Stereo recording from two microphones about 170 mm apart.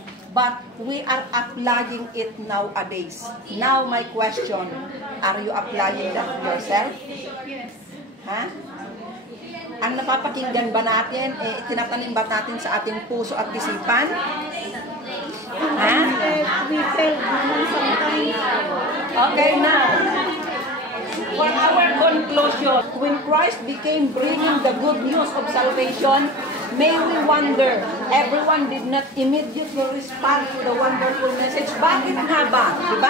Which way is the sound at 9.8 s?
20° right (ahead or behind).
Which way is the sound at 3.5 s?
20° right (ahead or behind).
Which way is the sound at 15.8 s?
15° right (ahead or behind).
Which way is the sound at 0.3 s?
25° right (ahead or behind).